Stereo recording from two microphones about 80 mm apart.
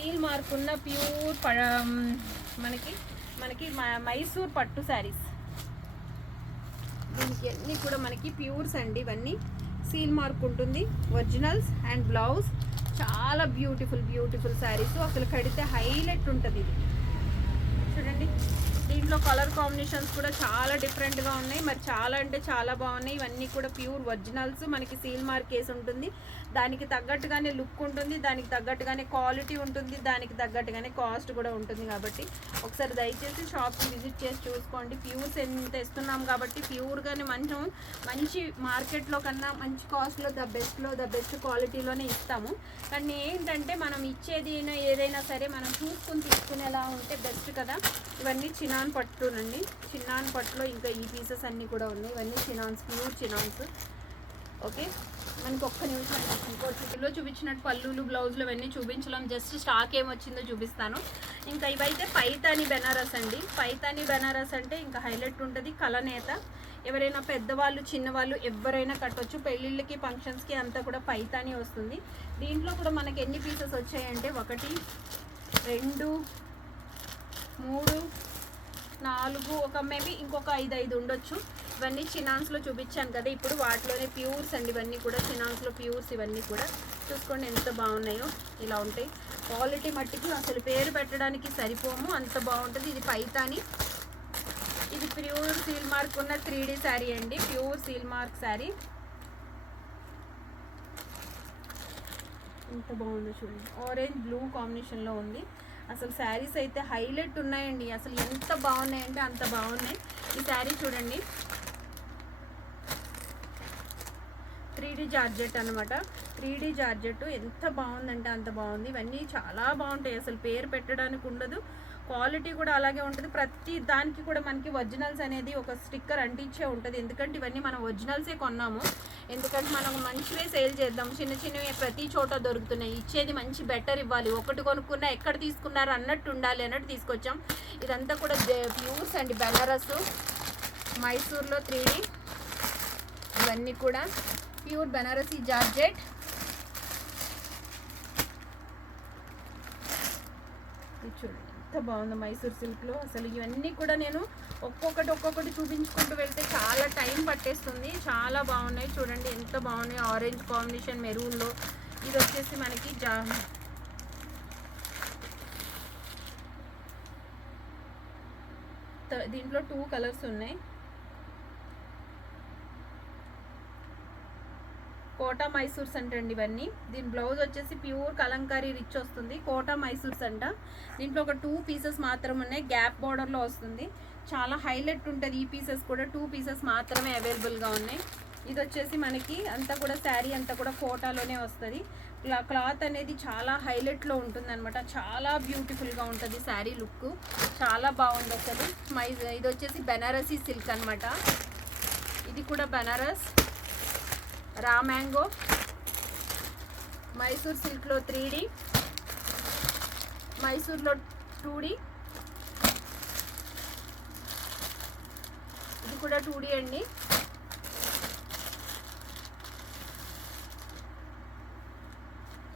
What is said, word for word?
Steel mark ఉన్న pure మనకి మనకి మైసూర్ పట్టు శారీస్. దీనికి అన్నీ కూడా మనకి ప్యూర్స్ అండి. ఇవన్నీ సీల్ మార్క్ ఉంటుంది, ఒరిజినల్స్ అండ్ బ్లౌజ్. చాలా బ్యూటిఫుల్ బ్యూటిఫుల్ శారీస్. అసలు కడితే హైలైట్ ఉంటుంది ఇది. చూడండి దీంట్లో కలర్ కాంబినేషన్స్ కూడా చాలా డిఫరెంట్గా ఉన్నాయి. మరి చాలా అంటే చాలా బాగున్నాయి. ఇవన్నీ కూడా ప్యూర్ ఒరిజినల్స్. మనకి సీల్ మార్క్ వేసి ఉంటుంది. దానికి తగ్గట్టుగానే లుక్ ఉంటుంది, దానికి తగ్గట్టుగానే క్వాలిటీ ఉంటుంది, దానికి తగ్గట్టుగానే కాస్ట్ కూడా ఉంటుంది. కాబట్టి ఒకసారి దయచేసి షాప్కి విజిట్ చేసి చూసుకోండి. ప్యూర్స్ ఎంత ఇస్తున్నాం కాబట్టి ప్యూర్గానే మనం మంచి మార్కెట్లో కన్నా మంచి కాస్ట్లో ద బెస్ట్లో ద బెస్ట్ క్వాలిటీలోనే ఇస్తాము. కానీ ఏంటంటే మనం ఇచ్చేది ఏదైనా సరే మనం చూసుకుని తీసుకునేలా ఉంటే బెస్ట్ కదా. ఇవన్నీ చినాన్ పట్టునండి. చినాన్ పట్టులో ఇంకా ఈ పీసెస్ అన్నీ కూడా ఉన్నాయి. ఇవన్నీ చినాన్స్, ప్యూర్ చినాన్స్. ఓకే, మనకి ఒక్క నిమిషం ఇంకోటిలో చూపించినట్టు పళ్ళులు బ్లౌజులు అవన్నీ చూపించలేం. జస్ట్ స్టాక్ ఏమొచ్చిందో చూపిస్తాను. ఇంకా ఇవైతే పైతాని బెనారస్ అండి. పైతాని బెనారస్ అంటే ఇంకా హైలైట్ ఉంటుంది. కలనేత ఎవరైనా పెద్దవాళ్ళు చిన్నవాళ్ళు ఎవరైనా కట్టొచ్చు. పెళ్ళిళ్ళకి ఫంక్షన్స్కి అంతా కూడా పైతాని వస్తుంది. దీంట్లో కూడా మనకి ఎన్ని పీసెస్ వచ్చాయంటే ఒకటి రెండు మూడు నాలుగు ఒక మేబీ ఇంకొక ఐదు ఐదు ఉండొచ్చు. ఇవన్నీ చినాన్స్లో చూపించాను కదా ఇప్పుడు. వాటిలోనే ప్యూర్స్ అండి. ఇవన్నీ కూడా చినాన్స్లో ప్యూర్స్. ఇవన్నీ కూడా చూసుకోండి ఎంత బాగున్నాయో. ఇలా ఉంటాయి. క్వాలిటీ మట్టికి అసలు పేరు పెట్టడానికి సరిపోము, అంత బాగుంటుంది. ఇది పైతాని. ఇది ప్యూర్ సీల్ మార్క్ ఉన్న త్రీ డీ శారీ అండి. Pure seal mark sari. ఎంత బాగుందో చూడండి. ఆరెంజ్ బ్లూ కాంబినేషన్లో ఉంది. అసలు శారీస్ అయితే హైలైట్ ఉన్నాయండి. అసలు ఎంత బాగున్నాయంటే అంత బాగున్నాయి. ఈ శారీ చూడండి, త్రీ డీ జార్జెట్ అనమాట. త్రీ డీ జార్జెట్ ఎంత బాగుందంటే అంత బాగుంది. ఇవన్నీ చాలా బాగుంటాయి. అసలు పేరు పెట్టడానికి ఉండదు. క్వాలిటీ కూడా అలాగే ఉంటుంది. ప్రతి దానికి కూడా మనకి ఒరిజినల్స్ అనేది ఒక స్టిక్కర్ అంటించే ఉంటుంది. ఎందుకంటే ఇవన్నీ మనం ఒరిజినల్సే కొన్నాము. ఎందుకంటే మనం మంచివే సేల్ చేద్దాం. చిన్న చిన్నవి ప్రతి చోట దొరుకుతున్నాయి. ఇచ్చేది మంచి బెటర్ ఇవ్వాలి. ఒకటి కొనుక్కున్నా ఎక్కడ తీసుకున్నారు అన్నట్టు ఉండాలి అన్నట్టు తీసుకొచ్చాం. ఇదంతా కూడా ప్యూర్స్ అండి. Banaras మైసూర్లో three D. ఇవన్నీ కూడా ప్యూర్ బెనారసీ జార్జెట్. ఇది చూడండి ఎంత బాగుంది మైసూర్ సిల్క్లో. అసలు ఇవన్నీ కూడా నేను ఒక్కొక్కటి ఒక్కొక్కటి చూపించుకుంటూ వెళ్తే చాలా టైం పట్టేస్తుంది. చాలా బాగున్నాయి చూడండి ఎంత బాగున్నాయి. Orange combination మెరూన్లో. ఇది వచ్చేసి మనకి జా దీంట్లో టూ కలర్స్ ఉన్నాయి. కోటా మైసూర్స్ అంటండి ఇవన్నీ. దీని బ్లౌజ్ వచ్చేసి ప్యూర్ కలంకారీ రిచ్ వస్తుంది. కోటా మైసూర్స్ అంట. దీంట్లో ఒక టూ పీసెస్ మాత్రం ఉన్నాయి. గ్యాప్ బార్డర్లో వస్తుంది. చాలా హైలైట్ ఉంటుంది. ఈ పీసెస్ కూడా టూ పీసెస్ మాత్రమే అవైలబుల్గా ఉన్నాయి. ఇది వచ్చేసి మనకి అంతా కూడా శారీ అంతా కూడా కోటాలోనే వస్తుంది. క్లాత్ అనేది చాలా హైలైట్లో ఉంటుంది అనమాట. చాలా బ్యూటిఫుల్గా ఉంటుంది శారీ లుక్. చాలా బాగుంది అసలు. మై ఇది వచ్చేసి బెనారసీ సిల్క్ అనమాట. ఇది కూడా బెనారస్ రా మ్యాంగో మైసూర్ సిల్క్లో త్రీ డీ, మైసూర్లో టూ డీ. ఇది కూడా టూ డీ అండి.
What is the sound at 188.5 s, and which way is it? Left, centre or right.
A woman's voice, centre.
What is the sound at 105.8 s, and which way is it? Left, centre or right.
A woman's voice, centre.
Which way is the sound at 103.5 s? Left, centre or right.
Left.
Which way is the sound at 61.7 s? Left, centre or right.
Centre.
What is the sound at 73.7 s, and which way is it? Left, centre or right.
Speech, left.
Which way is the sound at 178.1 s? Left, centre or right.
Centre.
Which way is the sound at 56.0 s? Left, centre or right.
Left.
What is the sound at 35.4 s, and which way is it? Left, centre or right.
Speech, centre.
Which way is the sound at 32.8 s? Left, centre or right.
Centre.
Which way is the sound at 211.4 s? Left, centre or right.
Left.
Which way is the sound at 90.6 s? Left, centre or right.
Centre.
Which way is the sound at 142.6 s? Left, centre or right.
Right.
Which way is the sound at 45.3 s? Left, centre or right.
Centre.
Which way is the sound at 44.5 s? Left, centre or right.
Centre.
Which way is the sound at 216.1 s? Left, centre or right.
Left.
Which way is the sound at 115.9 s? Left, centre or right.
Left.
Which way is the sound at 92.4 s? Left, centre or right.
Centre.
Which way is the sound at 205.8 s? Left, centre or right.
Right.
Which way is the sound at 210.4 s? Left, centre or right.
Left.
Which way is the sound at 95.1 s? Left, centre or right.
Centre.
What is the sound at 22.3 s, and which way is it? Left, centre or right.
Speech, centre.